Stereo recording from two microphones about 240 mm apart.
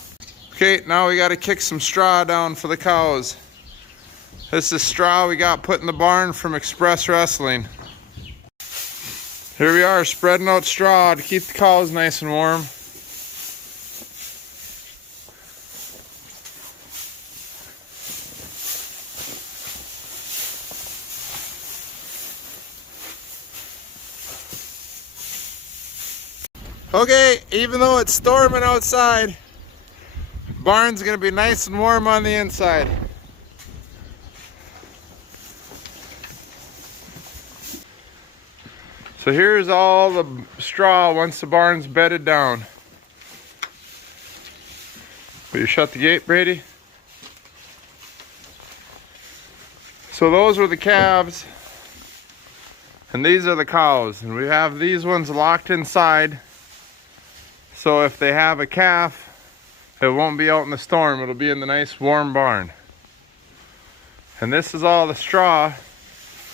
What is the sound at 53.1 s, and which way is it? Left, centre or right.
Speech, centre.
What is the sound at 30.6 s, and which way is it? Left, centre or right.
Speech, centre.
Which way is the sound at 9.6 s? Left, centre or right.
Centre.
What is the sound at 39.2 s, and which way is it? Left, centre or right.
Speech, centre.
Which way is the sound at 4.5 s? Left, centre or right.
Centre.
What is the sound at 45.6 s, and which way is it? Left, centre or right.
Speech, centre.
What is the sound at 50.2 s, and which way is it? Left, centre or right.
Speech, centre.